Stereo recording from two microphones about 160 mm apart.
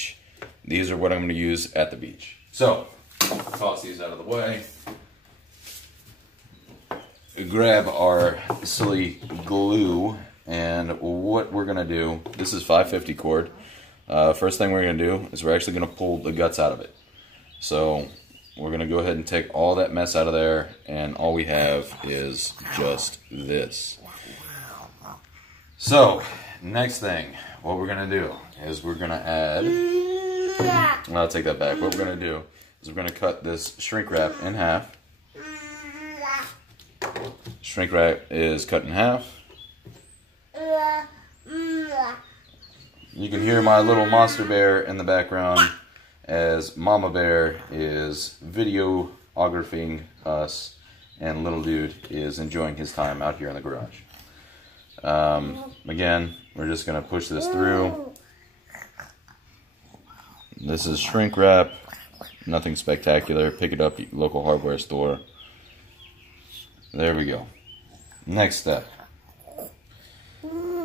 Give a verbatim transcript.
These are what I'm going to use at the beach. So, toss these out of the way. Grab our silly glue, and what we're going to do, this is five fifty cord. Uh, first thing we're going to do is we're actually going to pull the guts out of it. So, we're going to go ahead and take all that mess out of there, and all we have is just this. So, next thing, what we're going to do is we're going to add, I'll take that back, what we're going to do is we're going to cut this shrink wrap in half. Shrink wrap is cut in half. You can hear my little monster bear in the background as Mama Bear is videographing us and little dude is enjoying his time out here in the garage. Um, again, we're just going to push this through. This is shrink wrap, nothing spectacular. Pick it up at your local hardware store. There we go. Next step.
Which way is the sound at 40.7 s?
25° right (ahead or behind).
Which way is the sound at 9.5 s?
20° right (ahead or behind).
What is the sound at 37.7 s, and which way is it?
Speech, 35° right (ahead or behind).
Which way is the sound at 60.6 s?
45° right (ahead or behind).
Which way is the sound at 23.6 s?
50° right (ahead or behind).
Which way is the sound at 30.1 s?
35° right (ahead or behind).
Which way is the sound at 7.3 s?
40° right (ahead or behind).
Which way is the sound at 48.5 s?
25° right (ahead or behind).